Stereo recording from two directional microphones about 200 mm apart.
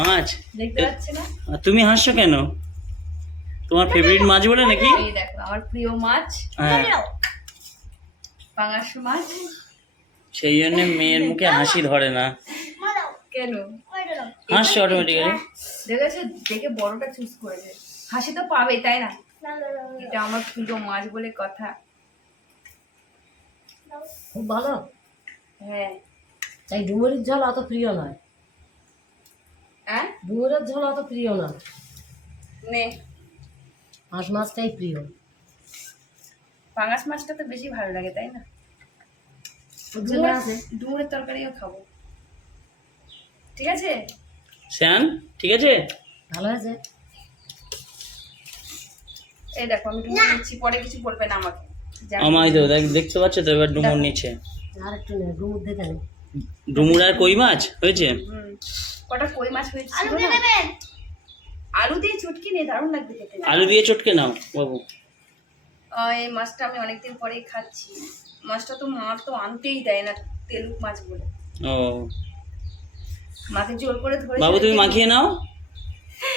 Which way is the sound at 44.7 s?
25° right (ahead or behind).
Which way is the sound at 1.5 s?
30° right (ahead or behind).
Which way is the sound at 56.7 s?
30° right (ahead or behind).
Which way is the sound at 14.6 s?
25° right (ahead or behind).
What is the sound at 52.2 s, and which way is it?
Speech, 35° right (ahead or behind).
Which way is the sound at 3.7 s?
25° right (ahead or behind).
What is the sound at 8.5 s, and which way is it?
Speech, 40° right (ahead or behind).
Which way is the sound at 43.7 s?
15° right (ahead or behind).